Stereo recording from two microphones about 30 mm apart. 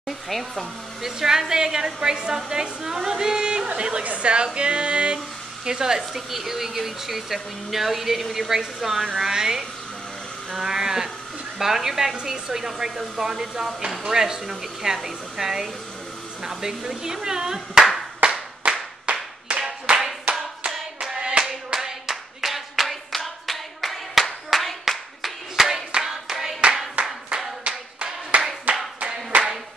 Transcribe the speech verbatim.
He's handsome. Mister Isaiah got his braces off today. Snuggle big. They look so good. Here's all that sticky, ooey gooey chewy stuff. We know you didn't with your braces on, right? Alright. Bite on your back teeth so you don't break those bondage off, and brush so you don't get cavities, okay? Smile big for the camera. You got your braces off today, hooray, hooray. You got your braces off today, hooray, hooray. Your teeth straight, your smile straight, now it's time to celebrate. You got your braces off today, hooray.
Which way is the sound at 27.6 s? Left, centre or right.
Right.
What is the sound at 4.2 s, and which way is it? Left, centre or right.
Music, right.